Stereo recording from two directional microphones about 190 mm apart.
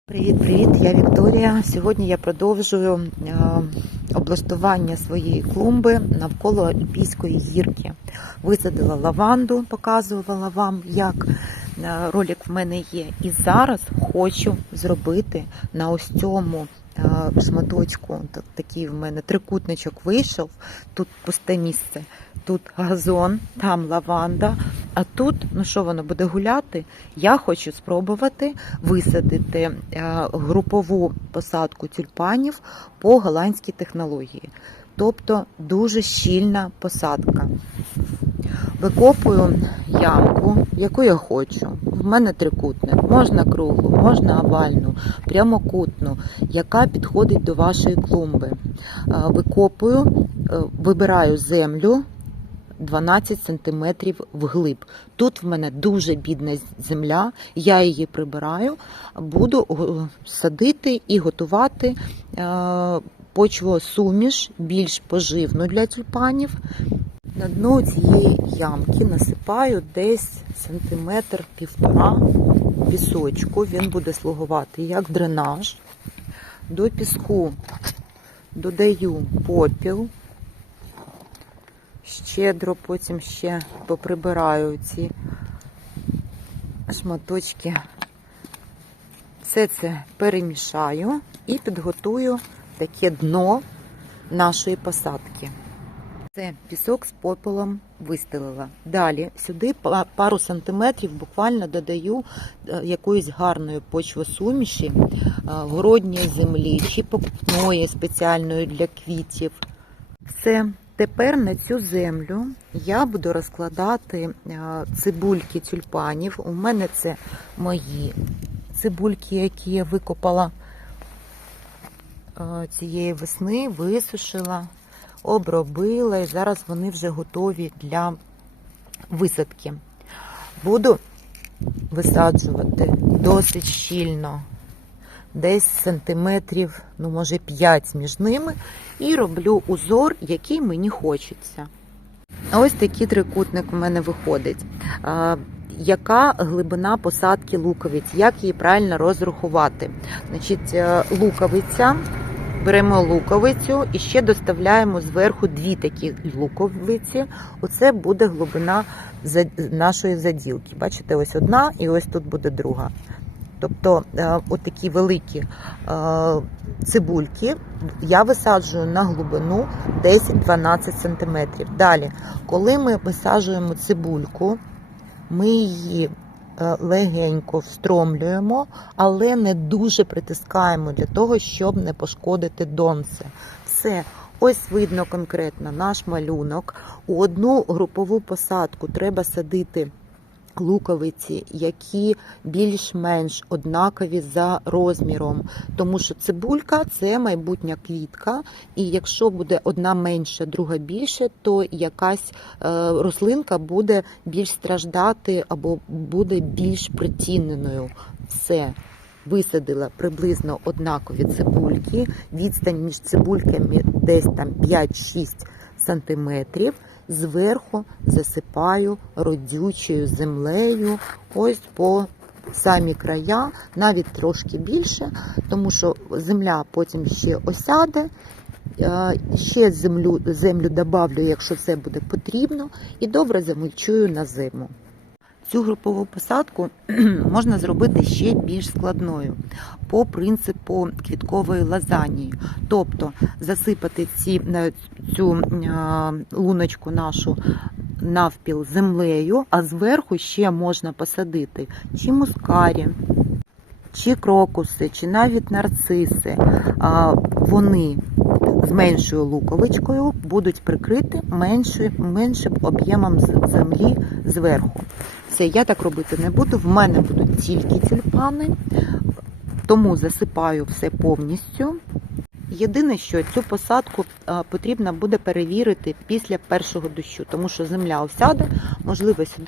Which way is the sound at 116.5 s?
10° right (ahead or behind).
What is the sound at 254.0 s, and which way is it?
Speech, 10° right (ahead or behind).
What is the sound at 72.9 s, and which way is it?
Speech, 15° right (ahead or behind).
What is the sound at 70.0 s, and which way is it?
Speech, 10° right (ahead or behind).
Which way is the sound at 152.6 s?
5° right (ahead or behind).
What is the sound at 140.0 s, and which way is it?
Speech, 5° right (ahead or behind).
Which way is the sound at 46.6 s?
25° right (ahead or behind).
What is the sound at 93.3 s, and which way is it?
Speech, 20° right (ahead or behind).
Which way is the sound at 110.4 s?
10° right (ahead or behind).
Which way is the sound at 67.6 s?
15° right (ahead or behind).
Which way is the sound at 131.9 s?
15° right (ahead or behind).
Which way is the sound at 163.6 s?
15° right (ahead or behind).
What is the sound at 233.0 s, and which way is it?
A woman's voice, 25° right (ahead or behind).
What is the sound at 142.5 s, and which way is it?
Speech, centre (ahead or behind).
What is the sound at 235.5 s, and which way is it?
Speech, centre (ahead or behind).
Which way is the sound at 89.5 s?
10° right (ahead or behind).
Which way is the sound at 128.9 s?
10° right (ahead or behind).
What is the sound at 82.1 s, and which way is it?
Speech, 10° right (ahead or behind).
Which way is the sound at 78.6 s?
15° right (ahead or behind).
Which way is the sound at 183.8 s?
15° right (ahead or behind).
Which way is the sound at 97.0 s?
10° right (ahead or behind).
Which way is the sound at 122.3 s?
5° right (ahead or behind).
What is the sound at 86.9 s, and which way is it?
Speech, 15° right (ahead or behind).